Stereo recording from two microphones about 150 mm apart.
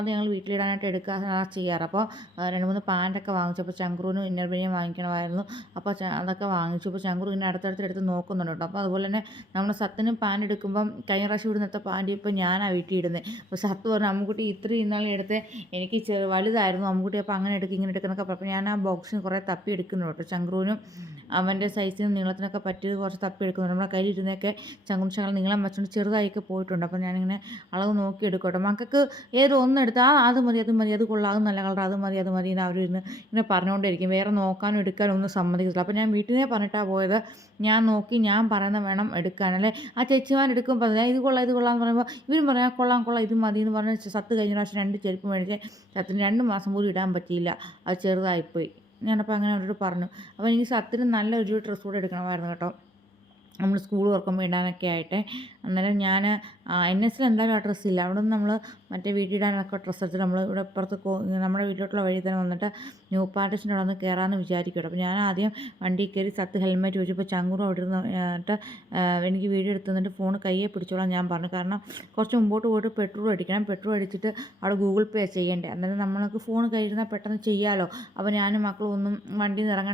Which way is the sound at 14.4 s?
35° right (ahead or behind).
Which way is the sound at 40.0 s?
30° right (ahead or behind).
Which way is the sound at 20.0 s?
25° right (ahead or behind).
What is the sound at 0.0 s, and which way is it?
Speech, 35° right (ahead or behind).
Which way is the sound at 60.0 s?
30° right (ahead or behind).